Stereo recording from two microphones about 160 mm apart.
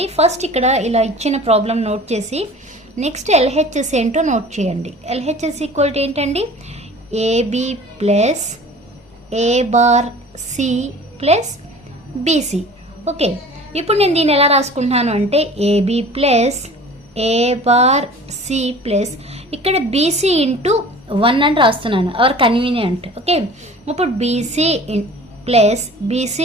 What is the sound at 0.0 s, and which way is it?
A woman's voice, 40° right (ahead or behind).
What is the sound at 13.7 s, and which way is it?
A woman's voice, 40° right (ahead or behind).